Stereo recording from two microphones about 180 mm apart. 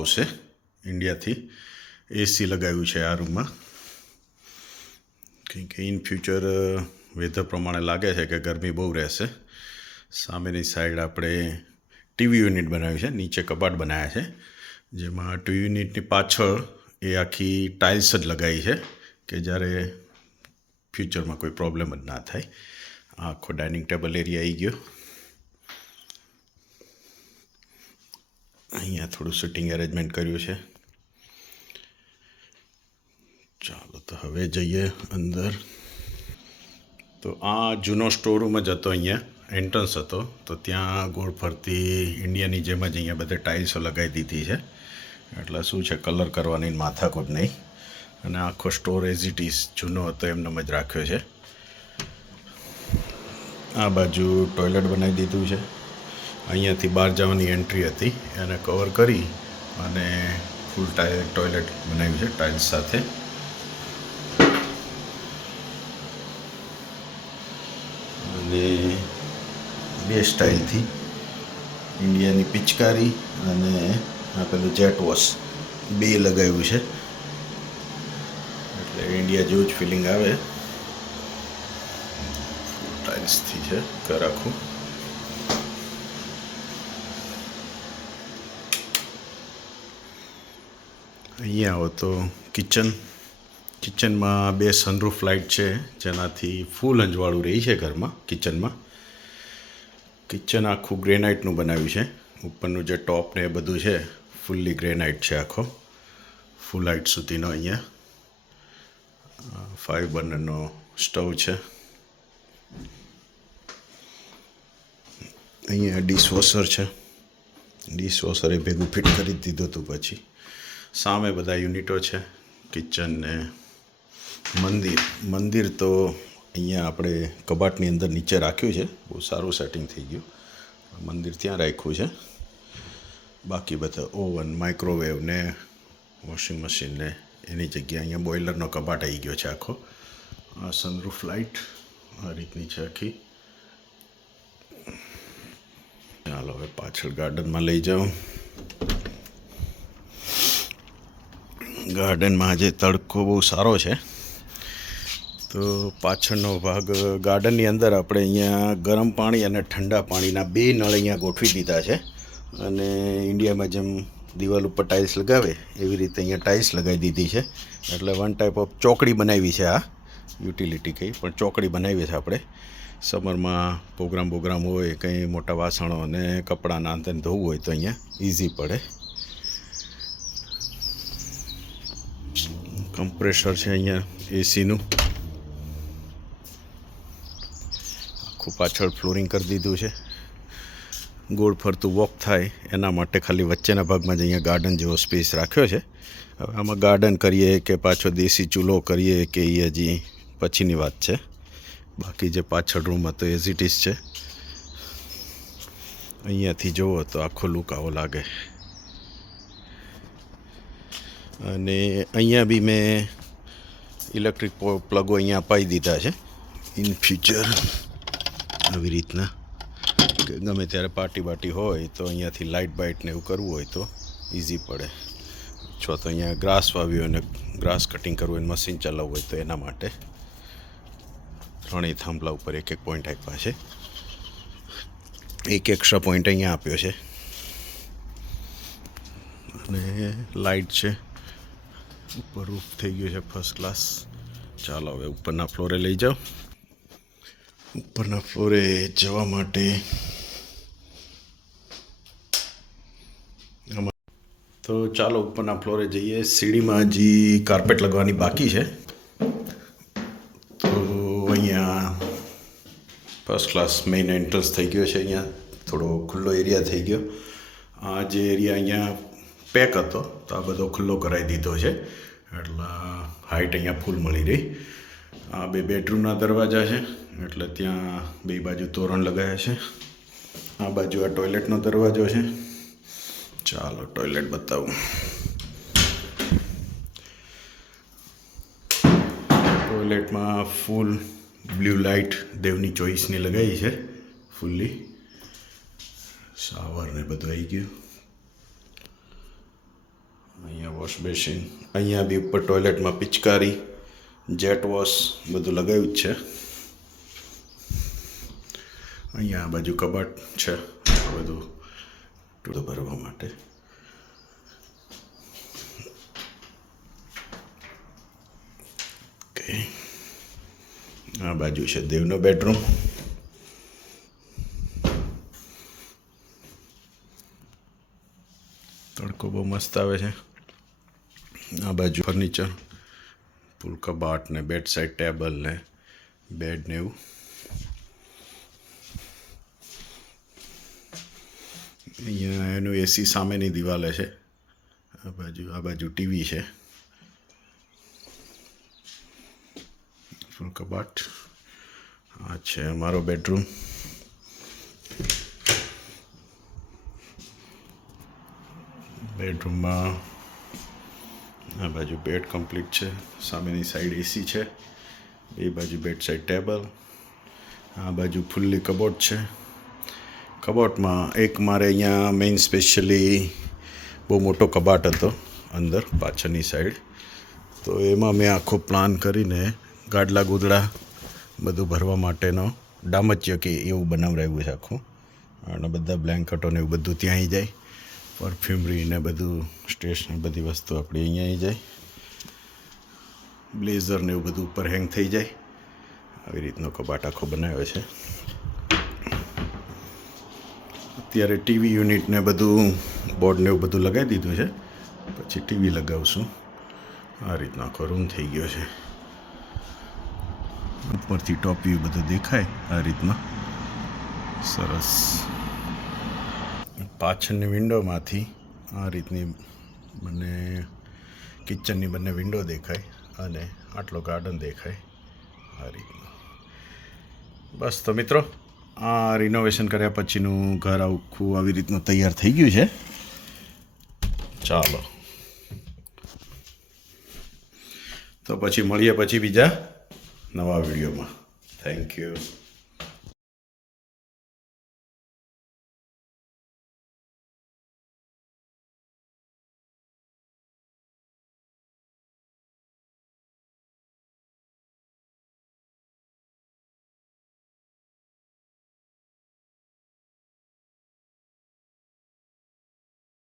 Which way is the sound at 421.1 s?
Centre (ahead or behind).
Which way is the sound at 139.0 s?
10° right (ahead or behind).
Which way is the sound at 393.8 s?
Centre (ahead or behind).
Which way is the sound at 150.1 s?
15° right (ahead or behind).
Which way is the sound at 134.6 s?
20° right (ahead or behind).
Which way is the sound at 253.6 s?
Centre (ahead or behind).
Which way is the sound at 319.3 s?
5° right (ahead or behind).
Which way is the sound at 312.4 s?
Centre (ahead or behind).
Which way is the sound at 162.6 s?
10° right (ahead or behind).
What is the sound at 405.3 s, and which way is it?
Speech, 20° right (ahead or behind).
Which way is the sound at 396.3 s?
5° right (ahead or behind).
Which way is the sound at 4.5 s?
Centre (ahead or behind).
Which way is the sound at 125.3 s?
5° right (ahead or behind).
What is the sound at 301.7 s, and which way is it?
Speech, centre (ahead or behind).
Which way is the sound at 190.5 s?
5° right (ahead or behind).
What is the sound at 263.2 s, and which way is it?
Speech, 10° right (ahead or behind).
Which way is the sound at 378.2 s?
15° right (ahead or behind).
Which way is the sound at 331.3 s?
10° right (ahead or behind).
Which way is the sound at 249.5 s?
15° right (ahead or behind).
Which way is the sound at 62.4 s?
5° left (ahead or behind).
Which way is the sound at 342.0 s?
5° left (ahead or behind).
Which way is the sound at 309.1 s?
10° left (ahead or behind).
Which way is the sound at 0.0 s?
Centre (ahead or behind).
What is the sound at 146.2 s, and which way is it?
Speech, 5° right (ahead or behind).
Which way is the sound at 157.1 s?
15° right (ahead or behind).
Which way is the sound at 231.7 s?
10° right (ahead or behind).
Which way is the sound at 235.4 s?
Centre (ahead or behind).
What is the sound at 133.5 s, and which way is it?
Speech, 10° right (ahead or behind).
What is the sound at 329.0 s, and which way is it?
Speech, 5° left (ahead or behind).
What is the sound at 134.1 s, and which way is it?
Speech, 5° right (ahead or behind).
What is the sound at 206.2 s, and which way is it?
Speech, 10° right (ahead or behind).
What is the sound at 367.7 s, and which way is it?
Speech, 5° right (ahead or behind).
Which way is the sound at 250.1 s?
20° right (ahead or behind).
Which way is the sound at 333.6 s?
Centre (ahead or behind).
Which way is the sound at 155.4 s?
5° left (ahead or behind).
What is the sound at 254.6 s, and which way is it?
Speech, centre (ahead or behind).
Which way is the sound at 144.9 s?
10° right (ahead or behind).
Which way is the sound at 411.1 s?
10° right (ahead or behind).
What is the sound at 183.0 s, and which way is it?
Speech, 10° right (ahead or behind).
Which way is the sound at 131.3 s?
15° right (ahead or behind).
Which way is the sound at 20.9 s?
Centre (ahead or behind).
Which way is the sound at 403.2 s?
10° right (ahead or behind).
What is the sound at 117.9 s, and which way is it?
Speech, 25° right (ahead or behind).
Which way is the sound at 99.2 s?
Centre (ahead or behind).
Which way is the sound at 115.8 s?
20° right (ahead or behind).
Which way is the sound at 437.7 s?
Centre (ahead or behind).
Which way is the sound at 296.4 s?
20° left (ahead or behind).